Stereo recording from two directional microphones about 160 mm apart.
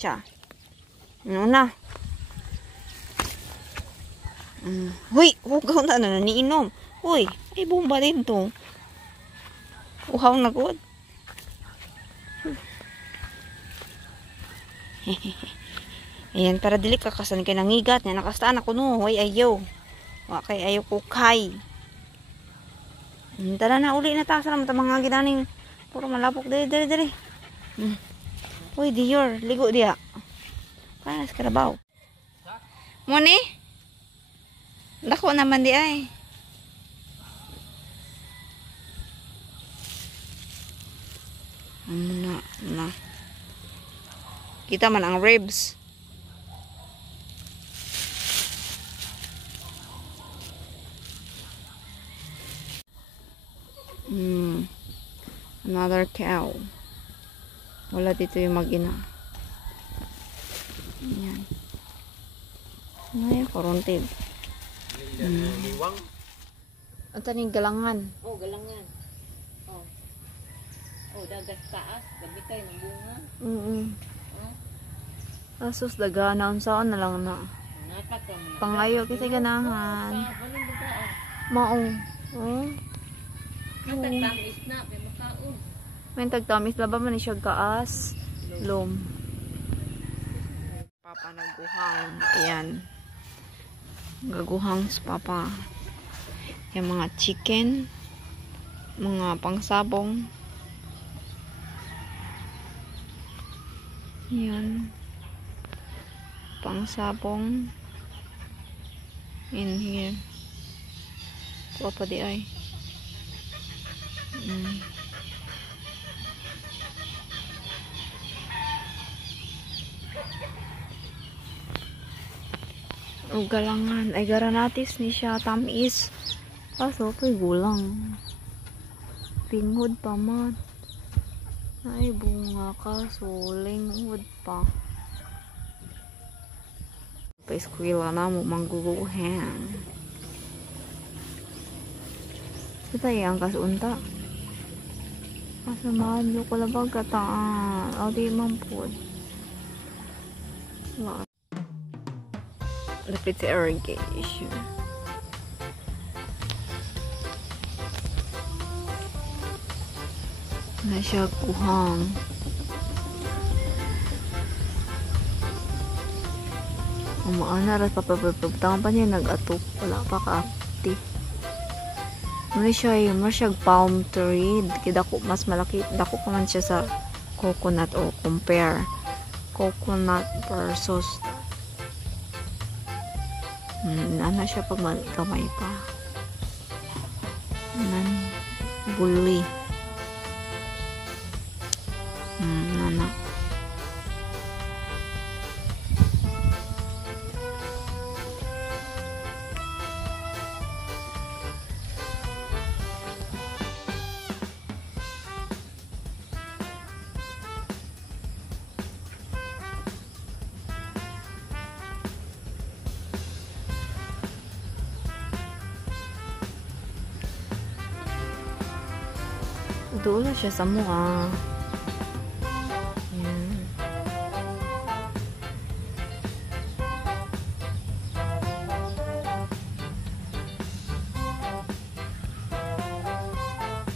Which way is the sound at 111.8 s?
15° right (ahead or behind).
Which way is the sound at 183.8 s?
5° right (ahead or behind).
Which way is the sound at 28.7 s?
Centre (ahead or behind).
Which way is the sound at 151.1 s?
5° right (ahead or behind).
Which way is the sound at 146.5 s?
5° right (ahead or behind).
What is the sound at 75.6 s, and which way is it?
Speech, 15° right (ahead or behind).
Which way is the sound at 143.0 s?
Centre (ahead or behind).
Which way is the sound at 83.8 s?
75° right (ahead or behind).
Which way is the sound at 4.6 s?
5° left (ahead or behind).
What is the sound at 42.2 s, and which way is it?
Speech, 5° right (ahead or behind).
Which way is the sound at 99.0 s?
5° right (ahead or behind).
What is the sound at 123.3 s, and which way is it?
Speech, centre (ahead or behind).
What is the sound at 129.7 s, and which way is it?
Speech, 20° left (ahead or behind).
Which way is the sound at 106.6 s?
5° right (ahead or behind).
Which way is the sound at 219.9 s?
10° right (ahead or behind).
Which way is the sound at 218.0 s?
Centre (ahead or behind).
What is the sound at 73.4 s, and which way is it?
Speech, 15° right (ahead or behind).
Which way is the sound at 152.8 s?
Centre (ahead or behind).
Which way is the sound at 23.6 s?
Centre (ahead or behind).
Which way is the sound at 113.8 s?
60° right (ahead or behind).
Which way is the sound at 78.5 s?
20° right (ahead or behind).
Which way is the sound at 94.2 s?
Centre (ahead or behind).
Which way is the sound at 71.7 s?
45° right (ahead or behind).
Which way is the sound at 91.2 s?
90° left.